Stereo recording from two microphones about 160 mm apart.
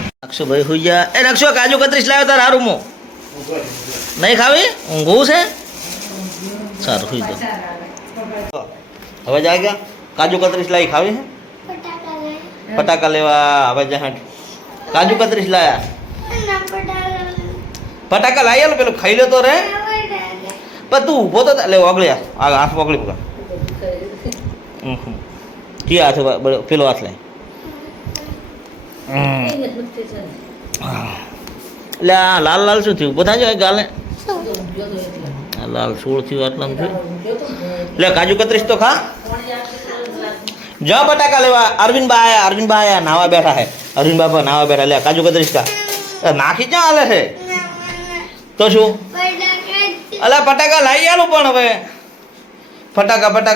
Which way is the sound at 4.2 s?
Centre (ahead or behind).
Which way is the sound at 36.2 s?
5° left (ahead or behind).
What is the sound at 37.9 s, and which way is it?
Speech, 5° right (ahead or behind).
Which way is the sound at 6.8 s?
Centre (ahead or behind).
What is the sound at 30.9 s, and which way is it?
A man's voice, centre (ahead or behind).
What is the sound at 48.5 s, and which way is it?
Speech, 5° right (ahead or behind).